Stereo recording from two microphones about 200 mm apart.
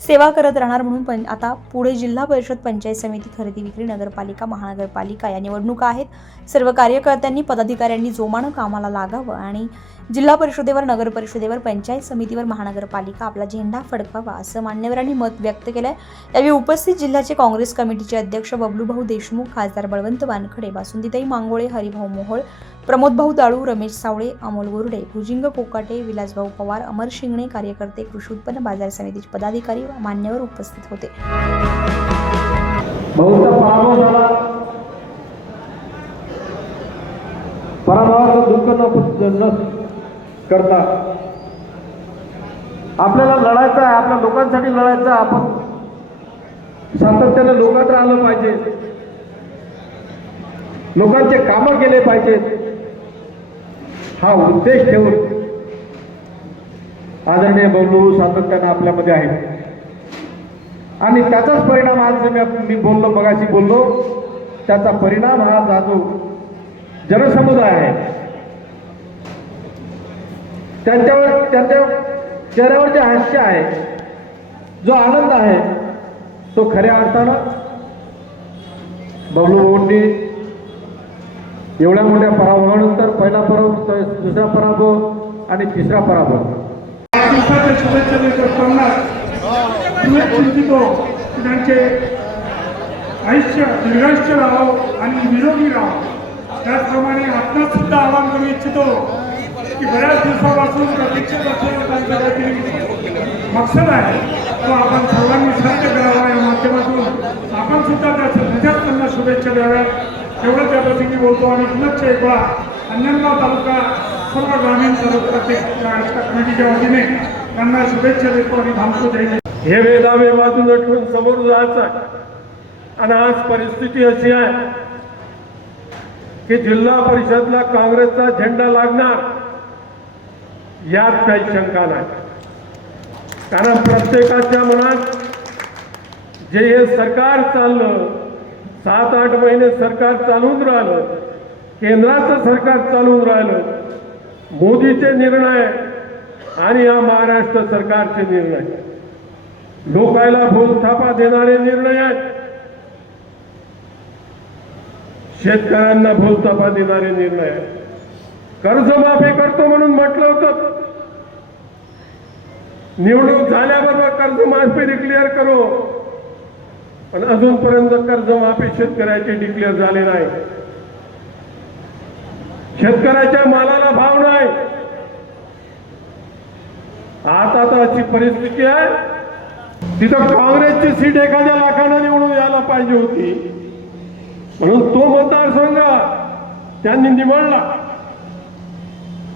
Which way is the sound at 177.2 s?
65° right (ahead or behind).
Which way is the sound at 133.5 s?
60° right (ahead or behind).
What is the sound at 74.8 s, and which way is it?
A man's voice, 50° right (ahead or behind).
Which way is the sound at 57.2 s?
50° right (ahead or behind).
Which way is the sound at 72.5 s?
55° right (ahead or behind).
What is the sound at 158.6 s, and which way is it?
A man's voice, 65° right (ahead or behind).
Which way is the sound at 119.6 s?
60° right (ahead or behind).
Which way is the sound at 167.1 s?
65° right (ahead or behind).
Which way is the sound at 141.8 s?
65° right (ahead or behind).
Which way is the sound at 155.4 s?
65° right (ahead or behind).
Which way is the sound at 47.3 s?
60° right (ahead or behind).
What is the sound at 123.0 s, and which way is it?
A man's voice, 65° right (ahead or behind).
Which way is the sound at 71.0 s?
55° right (ahead or behind).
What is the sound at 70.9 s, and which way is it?
A man's voice, 50° right (ahead or behind).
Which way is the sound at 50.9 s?
50° right (ahead or behind).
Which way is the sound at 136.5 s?
65° right (ahead or behind).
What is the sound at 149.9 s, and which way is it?
A man's voice, 60° right (ahead or behind).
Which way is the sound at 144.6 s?
65° right (ahead or behind).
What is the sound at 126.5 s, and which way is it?
A man's voice, 65° right (ahead or behind).